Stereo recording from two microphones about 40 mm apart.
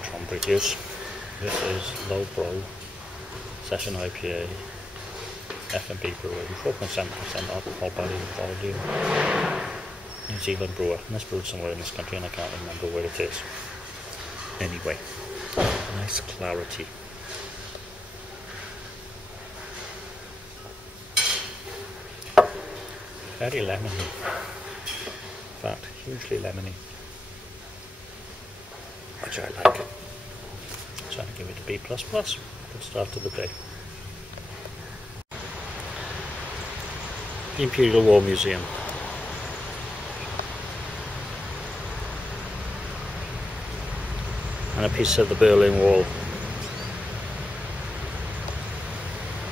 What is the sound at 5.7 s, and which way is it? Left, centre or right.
Speech, centre.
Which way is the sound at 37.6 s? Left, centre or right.
Centre.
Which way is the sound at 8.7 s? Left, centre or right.
Right.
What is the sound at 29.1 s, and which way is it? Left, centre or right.
Chopping, right.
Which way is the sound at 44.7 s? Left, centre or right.
Centre.